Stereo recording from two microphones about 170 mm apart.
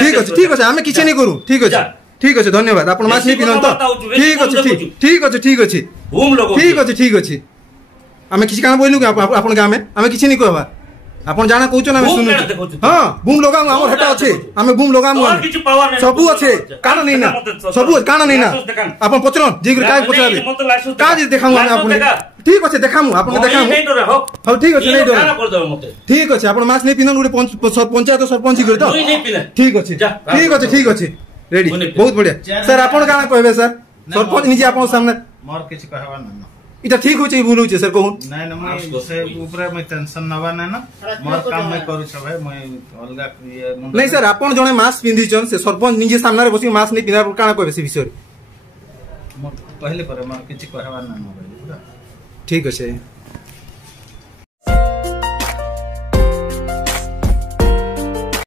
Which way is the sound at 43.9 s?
10° right (ahead or behind).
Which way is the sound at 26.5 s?
30° right (ahead or behind).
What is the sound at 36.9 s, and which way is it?
A man's voice, 10° right (ahead or behind).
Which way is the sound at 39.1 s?
5° right (ahead or behind).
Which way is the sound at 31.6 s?
5° right (ahead or behind).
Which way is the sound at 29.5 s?
35° right (ahead or behind).